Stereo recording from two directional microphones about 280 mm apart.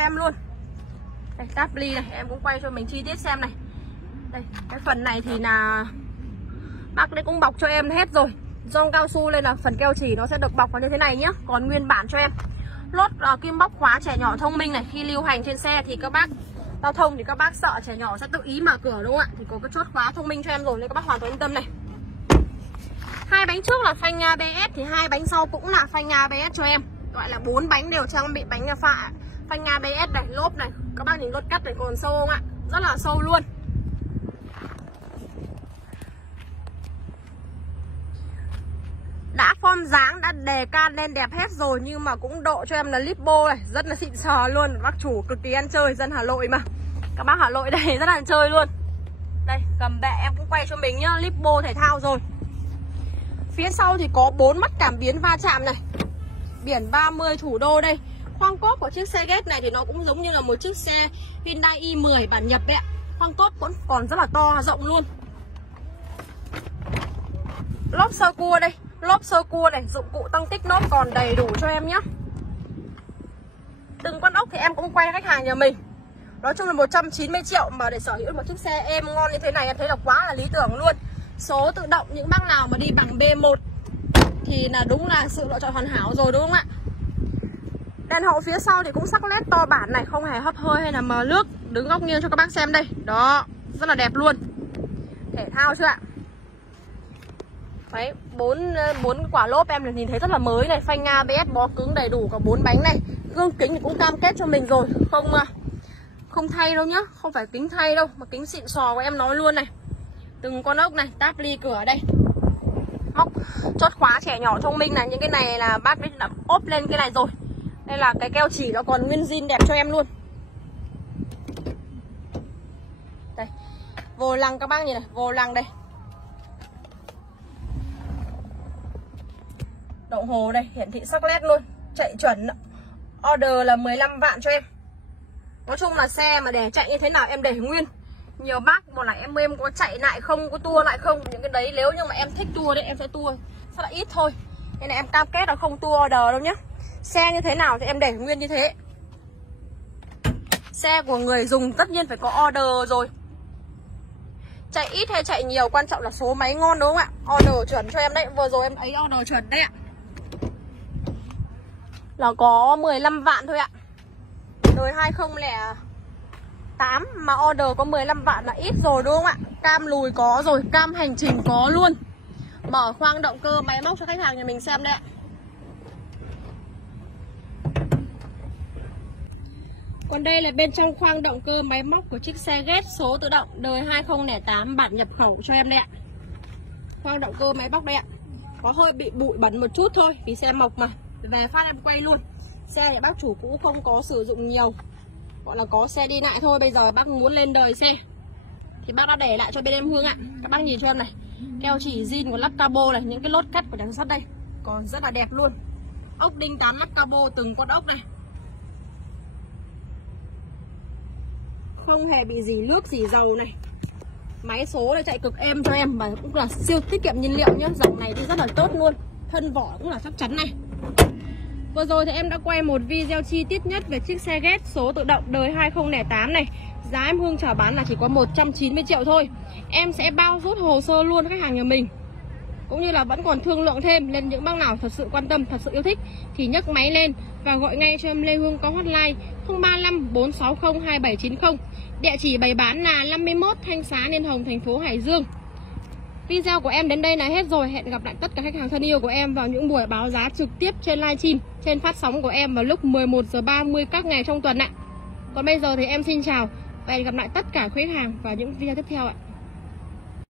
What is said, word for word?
em luôn. Đây, táp ly này, em cũng quay cho mình chi tiết xem này. Đây, cái phần này thì là bác đấy cũng bọc cho em hết rồi. Gioăng cao su lên là phần keo chỉ nó sẽ được bọc vào như thế này nhé. Còn nguyên bản cho em lốt uh, kim bóc khóa trẻ nhỏ thông minh này. Khi lưu hành trên xe thì các bác giao thông thì các bác sợ trẻ nhỏ sẽ tự ý mở cửa đúng không ạ? Thì có cái chốt khóa thông minh cho em rồi nên các bác hoàn toàn yên tâm này. Hai bánh trước là phanh a bê ét thì hai bánh sau cũng là phanh a bê ét cho em. Gọi là bốn bánh đều trang bị bánh pha phanh a bê ét này, lốp này. Các bác nhìn lốt cắt này còn sâu không ạ? Rất là sâu luôn. Đã form dáng, đã đề can lên đẹp hết rồi. Nhưng mà cũng độ cho em là lipo này. Rất là xịn sò luôn. Bác chủ cực kỳ ăn chơi, dân Hà Nội mà. Các bác Hà Nội đây rất là ăn chơi luôn. Đây, cầm bệ em cũng quay cho mình nhá. Lipo thể thao rồi. Phía sau thì có bốn mắt cảm biến va chạm này. Biển ba mươi thủ đô đây. Khoang cốp của chiếc xe ghép này thì nó cũng giống như là một chiếc xe Hyundai i mười bản nhập đấy ạ. Khoang cốp cũng còn rất là to, rộng luôn. Lốp sơ cua đây. Lốp sơ cua này, dụng cụ tăng tích nốt còn đầy đủ cho em nhé. Từng con ốc thì em cũng quay khách hàng nhà mình. Nói chung là một trăm chín mươi triệu mà để sở hữu một chiếc xe êm ngon như thế này em thấy là quá là lý tưởng luôn. Số tự động những bác nào mà đi bằng B một thì là đúng là sự lựa chọn hoàn hảo rồi đúng không ạ? Đèn hậu phía sau thì cũng sắc nét to bản này, không hề hấp hơi hay là mờ nước. Đứng góc nghiêng cho các bác xem đây. Đó, rất là đẹp luôn. Thể thao chưa ạ? Đấy, bốn bốn quả lốp em nhìn thấy rất là mới này, phanh a bê ét bó cứng đầy đủ cả bốn bánh này. Gương kính thì cũng cam kết cho mình rồi, không không thay đâu nhá, không phải kính thay đâu mà kính xịn sò của em nói luôn này. Từng con ốc này, táp ly cửa ở đây. Móc chốt khóa trẻ nhỏ thông minh này, những cái này là bác đã ốp lên cái này rồi. Đây là cái keo chỉ nó còn nguyên zin đẹp cho em luôn. Đây, vô lăng các bác nhìn này, vô lăng đây. Đồng hồ đây, hiển thị sắc nét luôn, chạy chuẩn. Order là mười lăm vạn cho em. Nói chung là xe mà để chạy như thế nào em để nguyên. Nhiều bác một là em em có chạy lại không, có tua lại không. Những cái đấy nếu như mà em thích tua đấy em sẽ tua, rất là ít thôi. Nên là em cam kết là không tua order đâu nhá. Xe như thế nào thì em để nguyên như thế. Xe của người dùng tất nhiên phải có order rồi. Chạy ít hay chạy nhiều quan trọng là số máy ngon đúng không ạ? Order chuẩn cho em đấy, vừa rồi em ấy order chuẩn đấy ạ. Là có mười lăm vạn thôi ạ. Đời hai không không tám mà order có mười lăm vạn là ít rồi đúng không ạ? Cam lùi có rồi, cam hành trình có luôn. Mở khoang động cơ máy móc cho khách hàng nhà mình xem đây ạ. Còn đây là bên trong khoang động cơ máy móc của chiếc xe ghép số tự động đời hai không không tám bản nhập khẩu cho em đây ạ. Khoang động cơ máy móc đây ạ. Có hơi bị bụi bẩn một chút thôi vì xe mộc mà. Về phát em quay luôn. Xe này bác chủ cũ không có sử dụng nhiều, gọi là có xe đi lại thôi. Bây giờ bác muốn lên đời xe thì bác đã để lại cho bên em Hương ạ. Các bác nhìn cho em này, keo chỉ zin của lắp cabo này, những cái lốt cắt của đằng sắt đây còn rất là đẹp luôn. Ốc đinh tám lắp cabo từng con ốc này, không hề bị dỉ nước dỉ dầu này. Máy số này chạy cực êm cho em và cũng là siêu tiết kiệm nhiên liệu nhá. Dòng này thì rất là tốt luôn, thân vỏ cũng là chắc chắn này. Vừa rồi thì em đã quay một video chi tiết nhất về chiếc xe ghét số tự động đời hai không không tám này. Giá em Hương chào bán là chỉ có một trăm chín mươi triệu thôi. Em sẽ bao rút hồ sơ luôn khách hàng nhà mình. Cũng như là vẫn còn thương lượng thêm. Nên những bác nào thật sự quan tâm, thật sự yêu thích thì nhấc máy lên và gọi ngay cho em Lê Hương có hotline không ba năm bốn sáu không hai bảy chín không. Địa chỉ bày bán là năm mươi mốt Thanh Xá Liên Hồng, thành phố Hải Dương. Video của em đến đây là hết rồi. Hẹn gặp lại tất cả khách hàng thân yêu của em vào những buổi báo giá trực tiếp trên livestream, trên phát sóng của em vào lúc mười một giờ ba mươi các ngày trong tuần ạ. Còn bây giờ thì em xin chào và hẹn gặp lại tất cả khách hàng vào những video tiếp theo ạ.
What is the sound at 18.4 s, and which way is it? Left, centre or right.
Speech, right.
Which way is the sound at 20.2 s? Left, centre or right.
Centre.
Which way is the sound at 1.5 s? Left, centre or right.
Centre.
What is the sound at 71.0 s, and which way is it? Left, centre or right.
Speech, centre.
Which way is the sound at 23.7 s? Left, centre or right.
Centre.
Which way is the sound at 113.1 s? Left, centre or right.
Centre.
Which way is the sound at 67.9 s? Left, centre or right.
Centre.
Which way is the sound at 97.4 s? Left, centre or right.
Centre.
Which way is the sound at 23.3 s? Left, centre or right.
Centre.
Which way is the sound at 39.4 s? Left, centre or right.
Centre.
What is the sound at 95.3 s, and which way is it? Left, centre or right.
Speech, centre.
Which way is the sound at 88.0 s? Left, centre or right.
Centre.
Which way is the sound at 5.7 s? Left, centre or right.
Centre.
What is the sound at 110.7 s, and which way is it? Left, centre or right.
A woman's voice, centre.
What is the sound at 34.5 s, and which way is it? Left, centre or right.
Wild animals, centre.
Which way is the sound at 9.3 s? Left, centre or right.
Centre.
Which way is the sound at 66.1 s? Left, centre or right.
Centre.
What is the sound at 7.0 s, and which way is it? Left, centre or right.
A woman's voice, centre.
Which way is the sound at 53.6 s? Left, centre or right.
Centre.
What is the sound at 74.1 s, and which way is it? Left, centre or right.
A woman's voice, centre.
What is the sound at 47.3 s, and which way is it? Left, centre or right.
A woman's voice, centre.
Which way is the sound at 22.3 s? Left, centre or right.
Centre.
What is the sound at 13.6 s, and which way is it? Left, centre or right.
A woman's voice, centre.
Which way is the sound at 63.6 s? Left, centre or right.
Centre.